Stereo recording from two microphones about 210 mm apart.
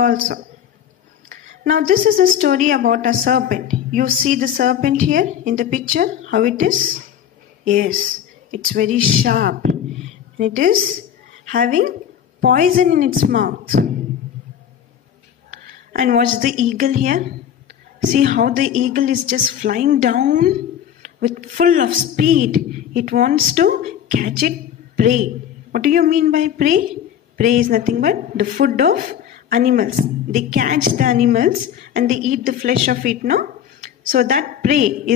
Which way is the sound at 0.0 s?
40° right (ahead or behind).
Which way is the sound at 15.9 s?
40° right (ahead or behind).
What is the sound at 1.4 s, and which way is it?
A woman's voice, 40° right (ahead or behind).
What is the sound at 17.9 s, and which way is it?
A woman's voice, 40° right (ahead or behind).